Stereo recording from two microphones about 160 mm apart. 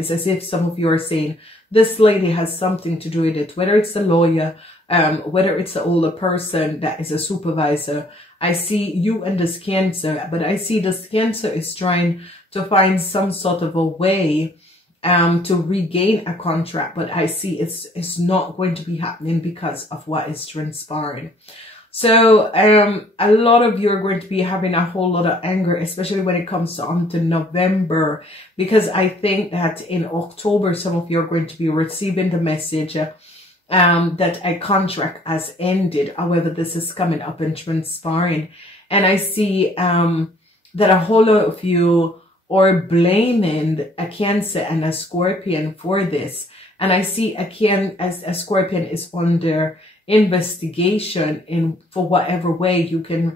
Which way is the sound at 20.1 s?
35° left (ahead or behind).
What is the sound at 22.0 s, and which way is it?
Speech, 35° left (ahead or behind).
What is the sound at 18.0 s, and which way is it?
Speech, 35° left (ahead or behind).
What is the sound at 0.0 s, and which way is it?
Speech, 35° left (ahead or behind).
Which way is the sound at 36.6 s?
35° left (ahead or behind).